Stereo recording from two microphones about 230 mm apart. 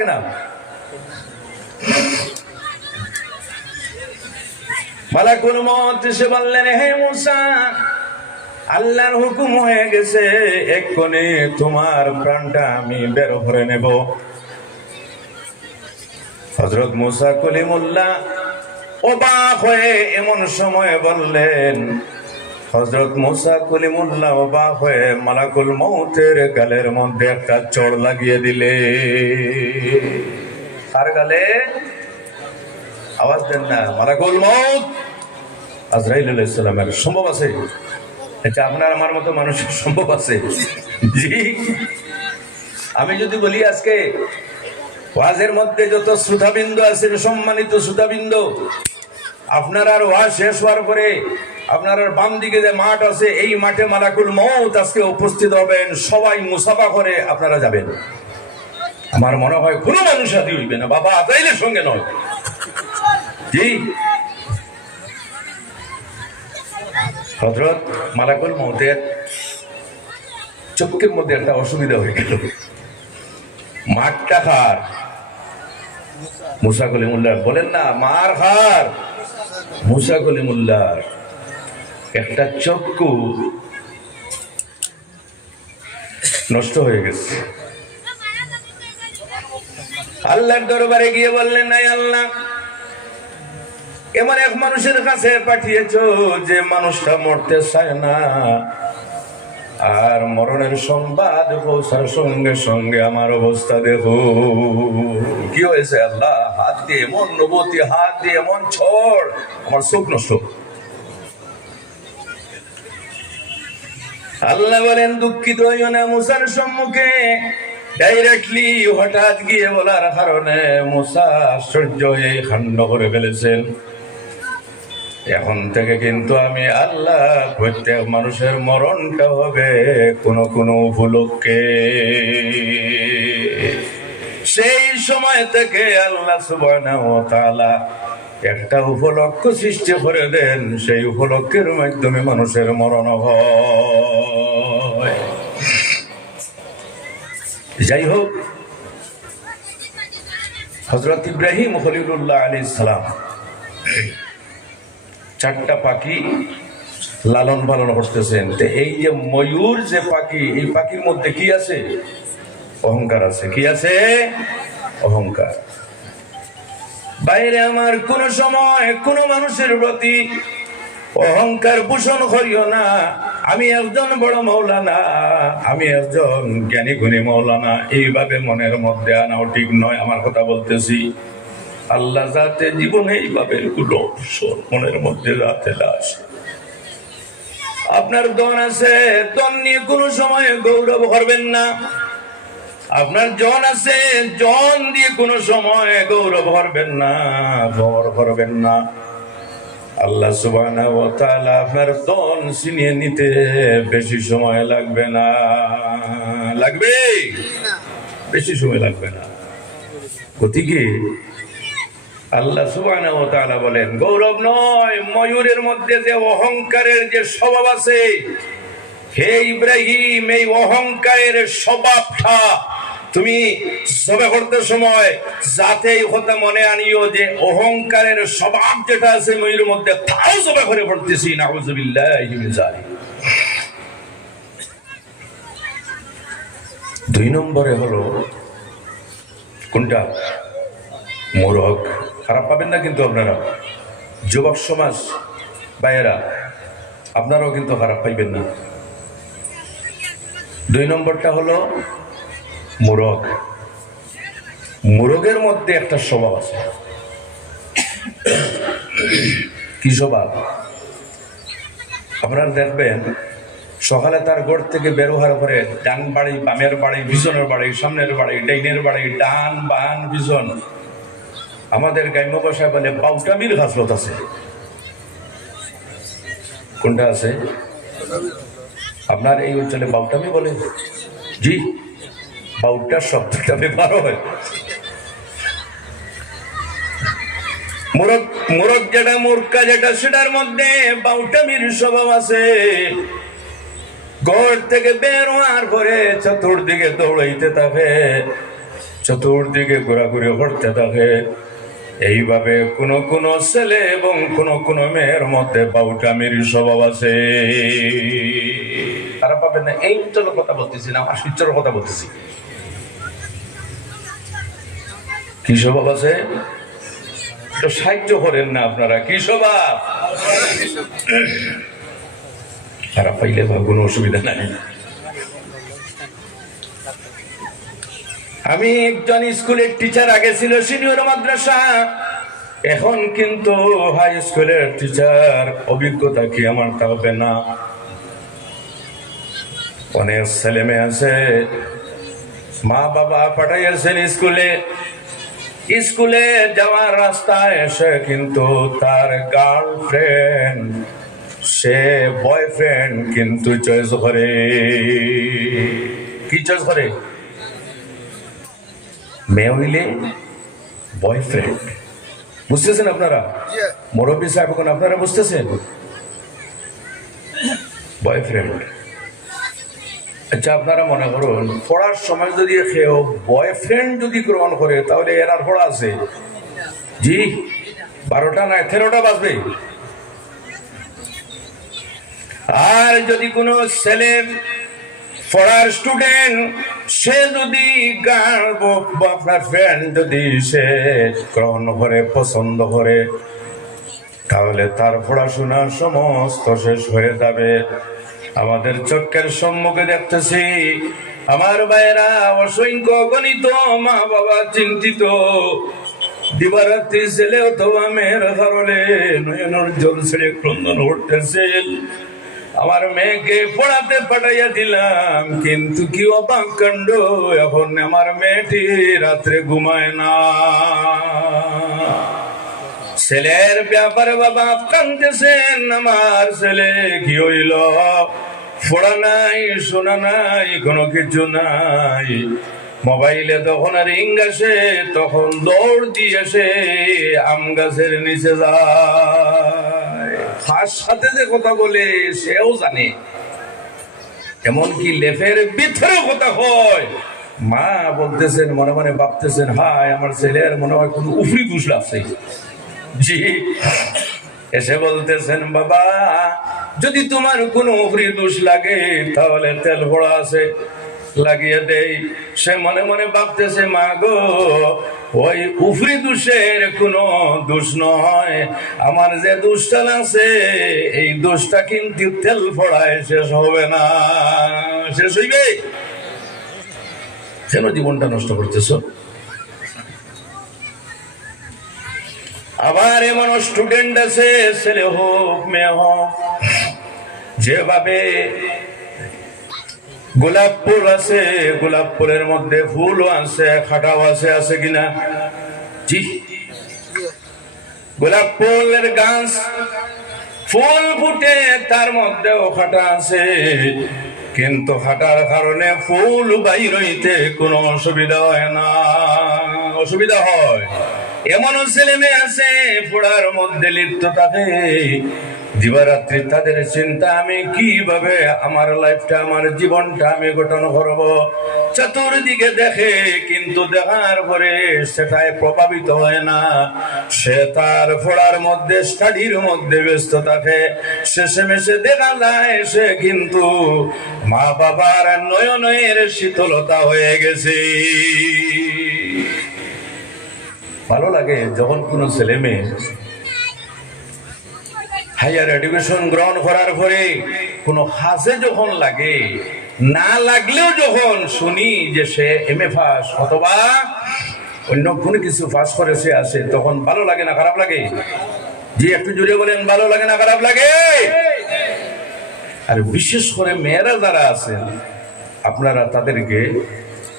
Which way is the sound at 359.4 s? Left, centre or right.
Left.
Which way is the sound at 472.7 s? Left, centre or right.
Left.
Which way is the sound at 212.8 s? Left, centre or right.
Left.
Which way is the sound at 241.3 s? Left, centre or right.
Left.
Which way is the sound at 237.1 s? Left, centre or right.
Left.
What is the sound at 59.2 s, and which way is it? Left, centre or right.
A man's voice, left.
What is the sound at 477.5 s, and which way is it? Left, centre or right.
Speech, left.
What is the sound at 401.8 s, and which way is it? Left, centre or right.
A man's voice, left.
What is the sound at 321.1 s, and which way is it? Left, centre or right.
A man's voice, left.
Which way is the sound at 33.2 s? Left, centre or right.
Left.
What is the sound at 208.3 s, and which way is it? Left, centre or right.
A man's voice, left.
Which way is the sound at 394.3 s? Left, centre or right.
Left.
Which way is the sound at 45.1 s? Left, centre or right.
Left.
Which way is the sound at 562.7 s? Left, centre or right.
Left.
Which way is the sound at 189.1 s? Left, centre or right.
Left.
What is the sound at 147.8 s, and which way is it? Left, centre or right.
A man's voice, left.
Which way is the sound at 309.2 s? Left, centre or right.
Left.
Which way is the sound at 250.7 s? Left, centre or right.
Left.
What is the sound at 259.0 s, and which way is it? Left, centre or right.
Speech, left.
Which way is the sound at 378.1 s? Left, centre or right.
Left.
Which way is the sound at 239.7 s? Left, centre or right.
Left.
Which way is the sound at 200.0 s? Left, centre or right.
Left.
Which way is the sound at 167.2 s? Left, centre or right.
Left.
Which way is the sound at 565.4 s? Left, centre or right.
Left.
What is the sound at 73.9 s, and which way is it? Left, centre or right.
A man's voice, left.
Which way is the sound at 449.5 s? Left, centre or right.
Left.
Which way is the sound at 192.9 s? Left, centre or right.
Left.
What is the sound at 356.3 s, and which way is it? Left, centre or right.
A man's voice, left.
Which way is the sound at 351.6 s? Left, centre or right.
Left.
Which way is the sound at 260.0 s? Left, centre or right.
Left.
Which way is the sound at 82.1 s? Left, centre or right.
Left.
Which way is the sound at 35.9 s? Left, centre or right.
Left.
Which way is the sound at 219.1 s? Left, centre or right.
Left.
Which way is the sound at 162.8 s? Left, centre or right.
Left.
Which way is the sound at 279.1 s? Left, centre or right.
Left.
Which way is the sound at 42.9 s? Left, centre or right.
Left.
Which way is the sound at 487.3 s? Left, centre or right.
Left.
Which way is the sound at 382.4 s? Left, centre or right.
Left.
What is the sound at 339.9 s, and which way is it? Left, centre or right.
A man's voice, left.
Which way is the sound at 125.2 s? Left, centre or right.
Left.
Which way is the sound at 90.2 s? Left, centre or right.
Left.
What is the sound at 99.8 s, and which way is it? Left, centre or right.
Mantra, left.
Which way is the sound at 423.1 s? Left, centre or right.
Left.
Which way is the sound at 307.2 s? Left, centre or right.
Left.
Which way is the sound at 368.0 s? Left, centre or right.
Left.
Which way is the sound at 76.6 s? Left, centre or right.
Left.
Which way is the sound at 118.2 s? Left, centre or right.
Left.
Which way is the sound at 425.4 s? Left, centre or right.
Left.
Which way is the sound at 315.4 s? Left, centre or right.
Left.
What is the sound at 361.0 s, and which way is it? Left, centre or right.
A man's voice, left.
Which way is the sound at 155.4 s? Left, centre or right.
Left.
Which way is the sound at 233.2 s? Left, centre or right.
Left.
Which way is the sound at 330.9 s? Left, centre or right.
Left.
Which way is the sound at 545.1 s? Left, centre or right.
Left.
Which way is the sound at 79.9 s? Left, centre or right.
Left.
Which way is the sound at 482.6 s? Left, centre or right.
Left.